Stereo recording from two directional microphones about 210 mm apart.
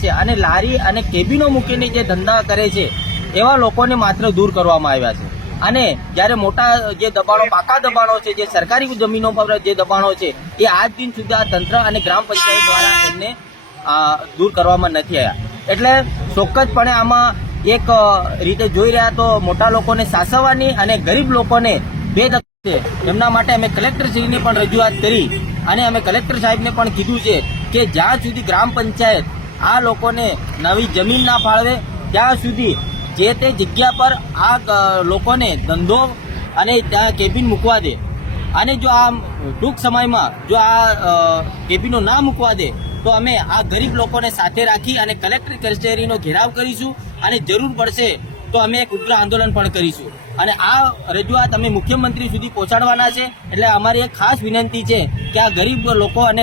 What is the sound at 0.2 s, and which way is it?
Speech, 20° left (ahead or behind).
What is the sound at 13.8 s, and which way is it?
Speech, 20° left (ahead or behind).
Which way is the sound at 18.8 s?
15° left (ahead or behind).